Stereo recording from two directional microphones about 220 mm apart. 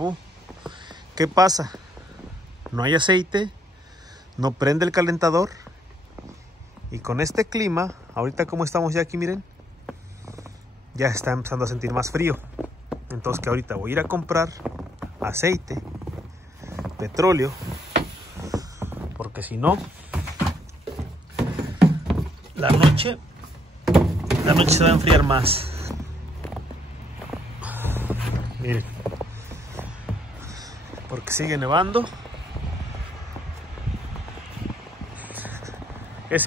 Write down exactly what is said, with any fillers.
¿Qué pasa? No hay aceite, no prende el calentador. Y con este clima, ahorita como estamos ya aquí, miren, ya está empezando a sentir más frío. Entonces que ahorita voy a ir a comprar aceite, petróleo, porque si no, la noche, la noche se va a enfriar más. Miren, porque sigue nevando.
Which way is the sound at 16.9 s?
15° right (ahead or behind).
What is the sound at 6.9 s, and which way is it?
Speech, 15° right (ahead or behind).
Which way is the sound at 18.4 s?
15° right (ahead or behind).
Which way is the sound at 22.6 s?
25° right (ahead or behind).